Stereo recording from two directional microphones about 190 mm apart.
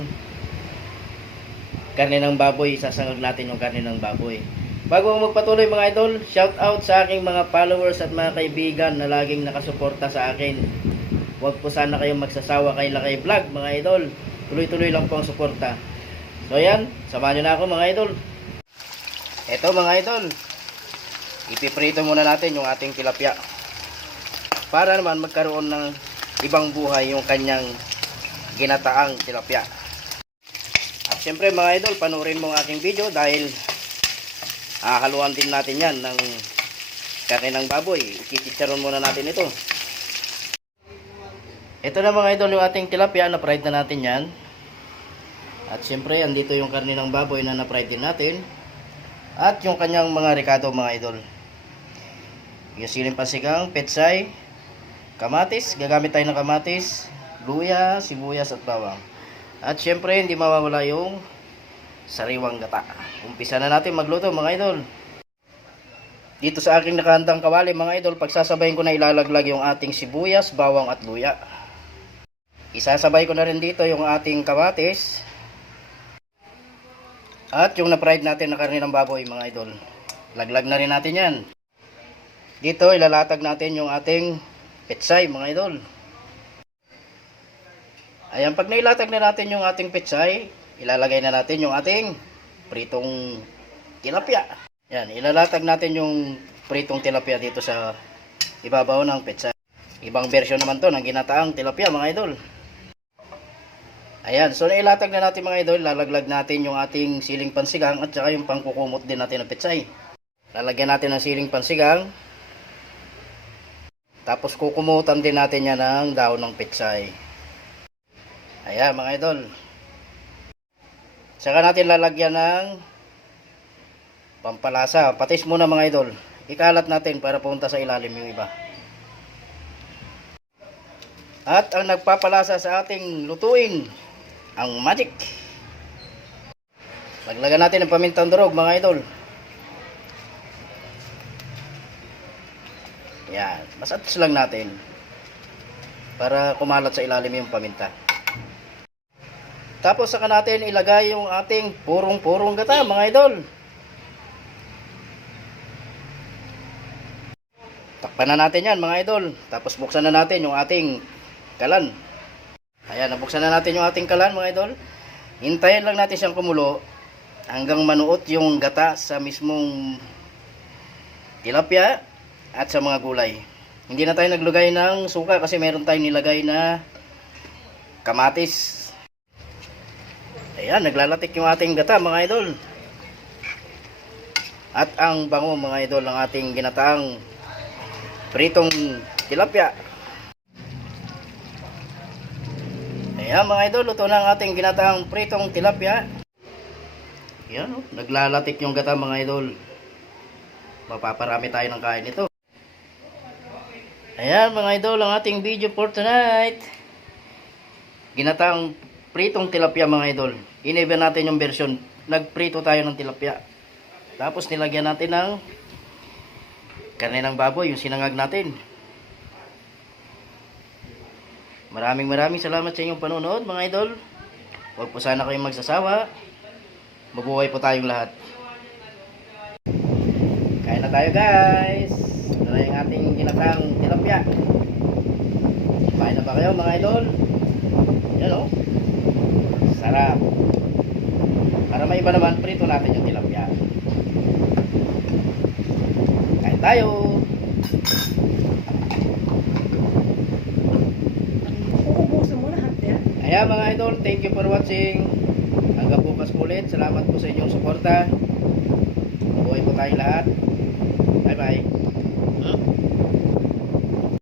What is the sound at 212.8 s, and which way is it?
Speech, 5° left (ahead or behind).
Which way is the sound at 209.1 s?
15° right (ahead or behind).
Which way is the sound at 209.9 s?
10° left (ahead or behind).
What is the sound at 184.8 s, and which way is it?
Speech, 10° right (ahead or behind).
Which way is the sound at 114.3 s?
10° right (ahead or behind).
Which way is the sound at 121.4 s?
15° right (ahead or behind).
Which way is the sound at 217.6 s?
15° right (ahead or behind).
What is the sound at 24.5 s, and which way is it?
Speech, 15° right (ahead or behind).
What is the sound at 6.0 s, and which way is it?
A man's voice, centre (ahead or behind).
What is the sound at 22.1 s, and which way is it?
Speech, 15° right (ahead or behind).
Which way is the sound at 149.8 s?
15° right (ahead or behind).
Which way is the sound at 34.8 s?
5° right (ahead or behind).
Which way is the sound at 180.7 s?
10° right (ahead or behind).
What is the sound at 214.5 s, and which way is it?
Speech, 5° left (ahead or behind).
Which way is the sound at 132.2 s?
5° right (ahead or behind).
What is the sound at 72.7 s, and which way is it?
A man's voice, 10° right (ahead or behind).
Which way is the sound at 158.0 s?
5° right (ahead or behind).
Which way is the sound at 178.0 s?
5° right (ahead or behind).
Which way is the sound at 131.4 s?
10° right (ahead or behind).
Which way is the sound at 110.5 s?
10° right (ahead or behind).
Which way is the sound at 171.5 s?
5° right (ahead or behind).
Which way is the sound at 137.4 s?
15° right (ahead or behind).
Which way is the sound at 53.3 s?
5° right (ahead or behind).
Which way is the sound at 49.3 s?
15° right (ahead or behind).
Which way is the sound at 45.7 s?
15° right (ahead or behind).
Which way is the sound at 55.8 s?
15° right (ahead or behind).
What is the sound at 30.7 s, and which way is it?
Stir, 5° right (ahead or behind).